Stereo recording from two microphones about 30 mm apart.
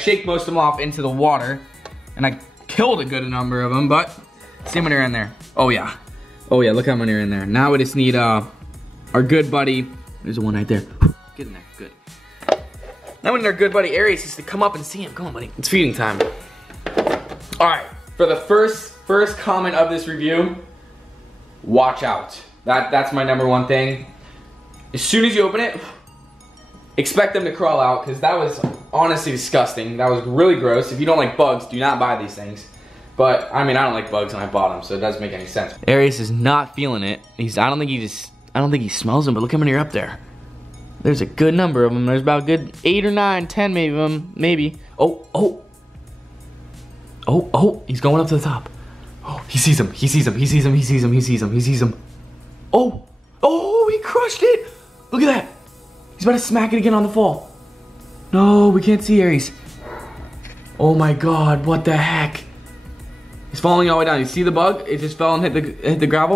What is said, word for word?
shake most of them off into the water, and I killed a good number of them, but see how many are in there. Oh yeah, oh yeah, look how many are in there. Now we just need uh, our good buddy, there's one right there. Get in there, good. Now we need our good buddy Aries just to come up and see him. Come on, buddy, it's feeding time. All right, for the first, first comment of this review, watch out. That, that's my number one thing. As soon as you open it, expect them to crawl out, because that was honestly disgusting. That was really gross. If you don't like bugs, do not buy these things. But, I mean, I don't like bugs and I bought them, so it doesn't make any sense. Aries is not feeling it. He's, I don't think he just, I don't think he smells them, but look how many are up there. There's a good number of them. There's about a good eight or nine, ten maybe of them, maybe. Oh, oh. Oh, oh, he's going up to the top. Oh, he sees him, he sees him, he sees him, he sees him, he sees him, he sees him. Oh, oh, he crushed it. Look at that. He's about to smack it again on the fall. No, we can't see Aries. Oh my God, what the heck? He's falling all the way down. You see the bug? It just fell and hit the, hit the gravel.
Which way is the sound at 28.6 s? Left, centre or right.
Right.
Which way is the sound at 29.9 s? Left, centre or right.
Centre.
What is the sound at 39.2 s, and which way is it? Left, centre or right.
A man's voice, centre.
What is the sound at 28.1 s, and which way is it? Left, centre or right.
Speech, right.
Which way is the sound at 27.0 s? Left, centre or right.
Centre.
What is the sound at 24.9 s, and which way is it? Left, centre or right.
Speech, centre.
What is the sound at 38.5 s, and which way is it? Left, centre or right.
Speech, right.